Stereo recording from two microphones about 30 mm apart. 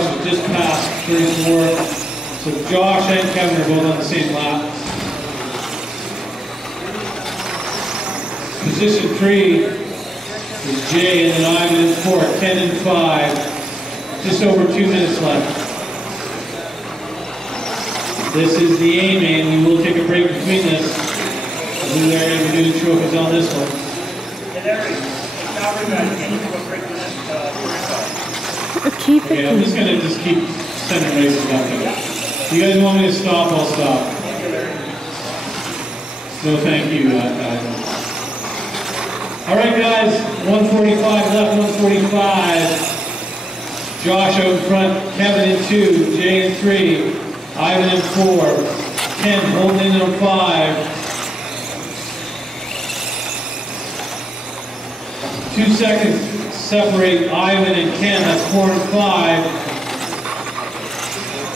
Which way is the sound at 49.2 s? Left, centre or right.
Centre.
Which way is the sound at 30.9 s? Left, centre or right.
Centre.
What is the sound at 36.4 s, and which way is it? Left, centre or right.
Speech, centre.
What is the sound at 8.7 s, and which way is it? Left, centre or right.
Speech, centre.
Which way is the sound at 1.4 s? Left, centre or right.
Right.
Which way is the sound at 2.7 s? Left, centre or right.
Centre.